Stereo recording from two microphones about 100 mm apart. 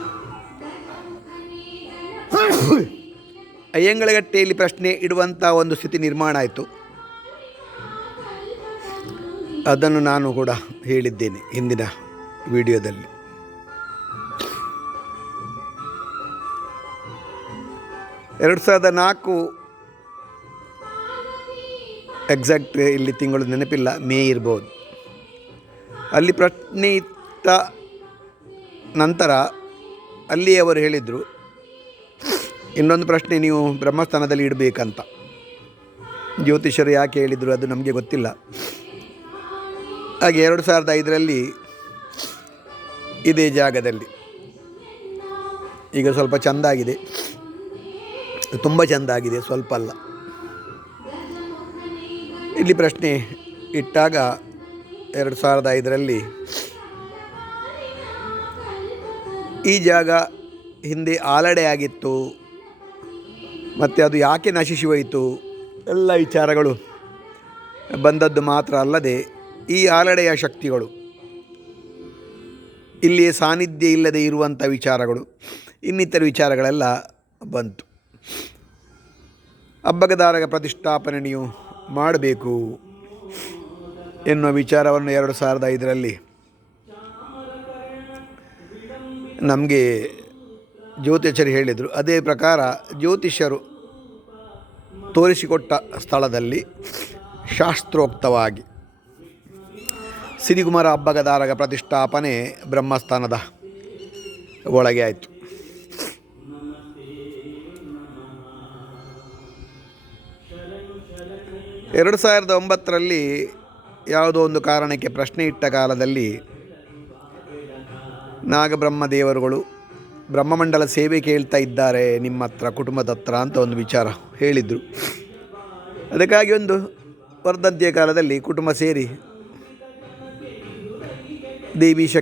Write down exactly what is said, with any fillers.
ಅಯ್ಯಂಗಳಗಟ್ಟೆಯಲ್ಲಿ ಪ್ರಶ್ನೆ ಇಡುವಂಥ ಒಂದು ಸ್ಥಿತಿ ನಿರ್ಮಾಣ ಆಯಿತು. ಅದನ್ನು ನಾನು ಕೂಡ ಹೇಳಿದ್ದೇನೆ ಹಿಂದಿನ ವಿಡಿಯೋದಲ್ಲಿ. ಎರಡು ಸಾವಿರದ ನಾಲ್ಕು ಎಕ್ಸಾಕ್ಟ್ ಇಲ್ಲಿ ತಿಂಗಳು ನೆನಪಿಲ್ಲ, ಮೇ ಇರ್ಬೋದು. ಅಲ್ಲಿ ಪ್ರಶ್ನೆ ಇತ್ತ ನಂತರ ಅಲ್ಲಿ ಅವರು ಹೇಳಿದರು, ಇನ್ನೊಂದು ಪ್ರಶ್ನೆ ನೀವು ಬ್ರಹ್ಮಸ್ಥಾನದಲ್ಲಿ ಇಡಬೇಕಂತ. ಜ್ಯೋತಿಷರು ಯಾಕೆ ಹೇಳಿದರು ಅದು ನಮಗೆ ಗೊತ್ತಿಲ್ಲ. ಹಾಗೆ ಎರಡು ಸಾವಿರದ ಐದರಲ್ಲಿ ಇದೇ ಜಾಗದಲ್ಲಿ ಈಗ ಸ್ವಲ್ಪ ಚೆಂದ ಆಗಿದೆ, ತುಂಬ ಚೆಂದ ಆಗಿದೆ, ಸ್ವಲ್ಪ ಅಲ್ಲ. ಇಲ್ಲಿ ಪ್ರಶ್ನೆ ಇಟ್ಟಾಗ ಎರಡು ಸಾವಿರದ ಐದರಲ್ಲಿ ಈ ಜಾಗ ಹಿಂದೆ ಆಲಡೆ ಆಗಿತ್ತು, ಮತ್ತು ಅದು ಯಾಕೆ ನಶಿಸಿ ಹೋಯಿತು ಎಲ್ಲ ವಿಚಾರಗಳು ಬಂದದ್ದು ಮಾತ್ರ ಅಲ್ಲದೆ ಈ ಆಲಡೆಯ ಶಕ್ತಿಗಳು, ಇಲ್ಲಿ ಸಾನ್ನಿಧ್ಯ ಇಲ್ಲದೆ ಇರುವಂಥ ವಿಚಾರಗಳು, ಇನ್ನಿತರ ವಿಚಾರಗಳೆಲ್ಲ ಬಂತು. ಅಬ್ಬಗದಾರಗ ಪ್ರತಿಷ್ಠಾಪನೆ ನೀವು ಮಾಡಬೇಕು ಎನ್ನುವ ವಿಚಾರವನ್ನು ಎರಡು ಸಾವಿರದ ಐದರಲ್ಲಿ ನಮಗೆ ಜ್ಯೋತಿಷರು ಹೇಳಿದರು. ಅದೇ ಪ್ರಕಾರ ಜ್ಯೋತಿಷ್ಯರು ತೋರಿಸಿಕೊಟ್ಟ ಸ್ಥಳದಲ್ಲಿ ಶಾಸ್ತ್ರೋಕ್ತವಾಗಿ ಸಿರಿಗುಮಾರ ಅಬ್ಬಗದಾರಗ ಪ್ರತಿಷ್ಠಾಪನೆ ಬ್ರಹ್ಮಸ್ಥಾನದ ಒಳಗೆ ಆಯಿತು. ಎರಡು ಸಾವಿರದ ಒಂಬತ್ತರಲ್ಲಿ ಯಾವುದೋ ಒಂದು ಕಾರಣಕ್ಕೆ ಪ್ರಶ್ನೆ ಇಟ್ಟ ಕಾಲದಲ್ಲಿ ನಾಗಬ್ರಹ್ಮದೇವರುಗಳು ಬ್ರಹ್ಮಮಂಡಲ ಸೇವೆ ಕೇಳ್ತಾ ಇದ್ದಾರೆ ನಿಮ್ಮ ಹತ್ರ, ಕುಟುಂಬದ ಹತ್ರ ಅಂತ ಒಂದು ವಿಚಾರ ಹೇಳಿದರು. ಅದಕ್ಕಾಗಿ ಒಂದು ವರ್ಧಂತಿಯ ಕಾಲದಲ್ಲಿ ಕುಟುಂಬ ಸೇರಿ ದೇವಿ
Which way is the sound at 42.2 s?
45° left (ahead or behind).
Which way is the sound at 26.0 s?
25° left (ahead or behind).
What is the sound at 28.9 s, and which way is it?
A man's voice, 20° left (ahead or behind).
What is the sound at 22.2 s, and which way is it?
A man's voice, 20° left (ahead or behind).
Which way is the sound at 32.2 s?
30° left (ahead or behind).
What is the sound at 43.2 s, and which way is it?
A man's voice, 20° left (ahead or behind).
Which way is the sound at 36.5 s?
20° left (ahead or behind).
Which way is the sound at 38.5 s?
40° left (ahead or behind).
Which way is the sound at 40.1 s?
20° left (ahead or behind).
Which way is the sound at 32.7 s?
10° left (ahead or behind).